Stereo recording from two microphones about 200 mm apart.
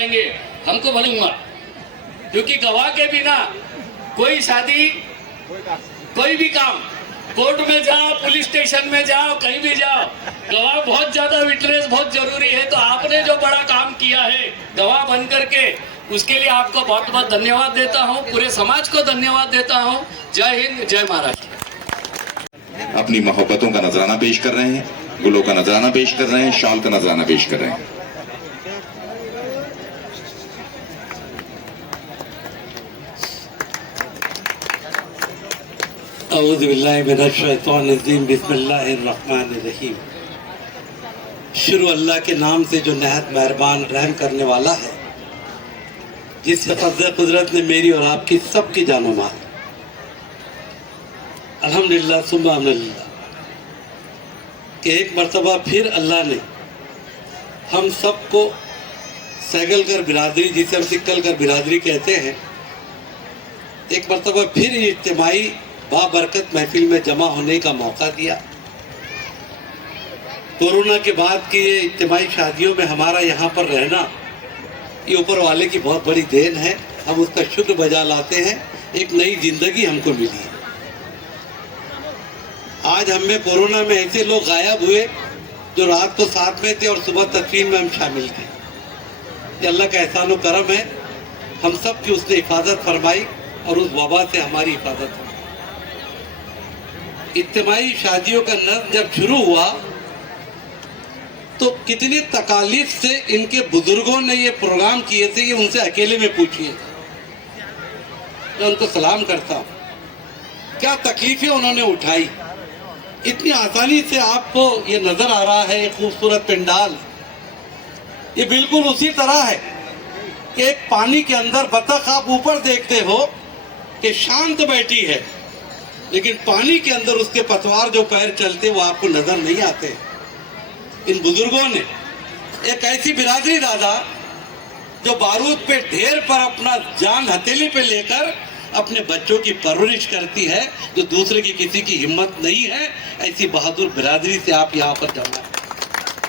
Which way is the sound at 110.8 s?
45° left (ahead or behind).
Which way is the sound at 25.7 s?
50° left (ahead or behind).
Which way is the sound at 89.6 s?
50° left (ahead or behind).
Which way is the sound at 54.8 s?
50° left (ahead or behind).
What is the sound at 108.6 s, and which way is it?
A man's voice, 50° left (ahead or behind).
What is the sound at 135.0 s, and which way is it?
A man's voice, 55° left (ahead or behind).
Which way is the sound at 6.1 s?
55° right (ahead or behind).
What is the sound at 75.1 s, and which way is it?
A man's voice, 45° left (ahead or behind).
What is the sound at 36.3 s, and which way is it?
A man's voice, 50° left (ahead or behind).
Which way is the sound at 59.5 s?
45° left (ahead or behind).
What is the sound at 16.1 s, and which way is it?
A woman's voice, 40° right (ahead or behind).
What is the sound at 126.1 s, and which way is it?
A man's voice, 40° left (ahead or behind).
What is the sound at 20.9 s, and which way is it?
Speech, 25° right (ahead or behind).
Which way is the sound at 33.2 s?
55° left (ahead or behind).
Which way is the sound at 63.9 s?
50° left (ahead or behind).